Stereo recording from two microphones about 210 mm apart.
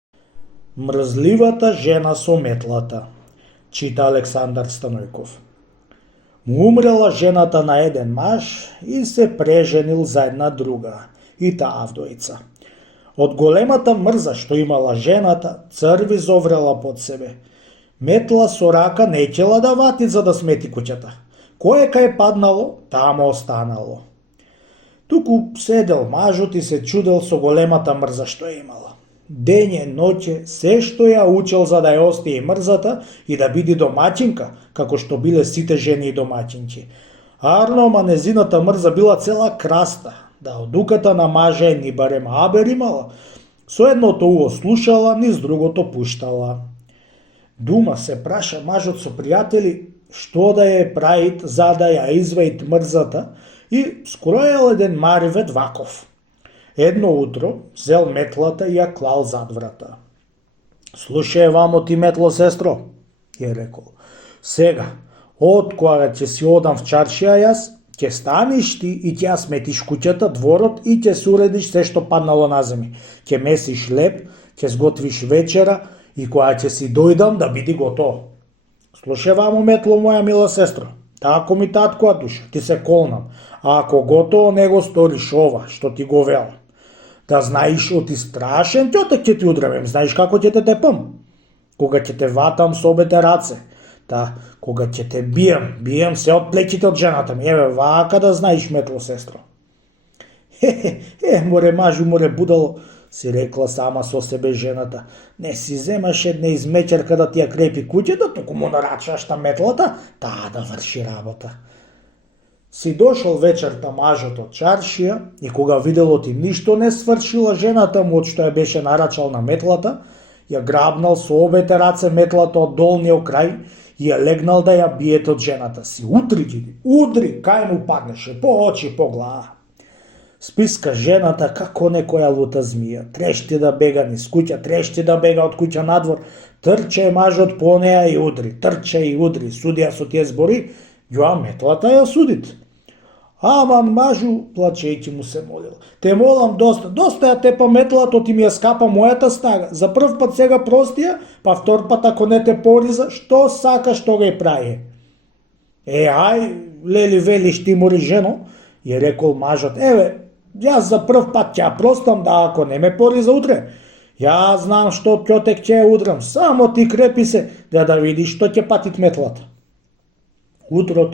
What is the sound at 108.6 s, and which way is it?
Speech, 30° right (ahead or behind).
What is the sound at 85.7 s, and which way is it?
Speech, 25° right (ahead or behind).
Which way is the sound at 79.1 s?
30° right (ahead or behind).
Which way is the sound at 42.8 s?
30° right (ahead or behind).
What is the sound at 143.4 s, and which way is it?
Speech, 30° right (ahead or behind).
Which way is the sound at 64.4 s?
25° right (ahead or behind).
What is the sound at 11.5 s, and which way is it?
Speech, 55° right (ahead or behind).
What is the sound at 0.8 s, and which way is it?
Speech, 30° right (ahead or behind).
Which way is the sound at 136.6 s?
30° right (ahead or behind).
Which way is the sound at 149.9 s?
35° right (ahead or behind).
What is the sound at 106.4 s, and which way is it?
A man's voice, 15° right (ahead or behind).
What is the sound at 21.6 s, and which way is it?
Speech, 30° right (ahead or behind).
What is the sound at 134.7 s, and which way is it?
Speech, 25° right (ahead or behind).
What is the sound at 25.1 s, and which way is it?
Speech, 30° right (ahead or behind).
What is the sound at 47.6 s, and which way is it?
Speech, 30° right (ahead or behind).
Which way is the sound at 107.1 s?
25° right (ahead or behind).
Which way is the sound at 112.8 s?
30° right (ahead or behind).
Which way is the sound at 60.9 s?
30° right (ahead or behind).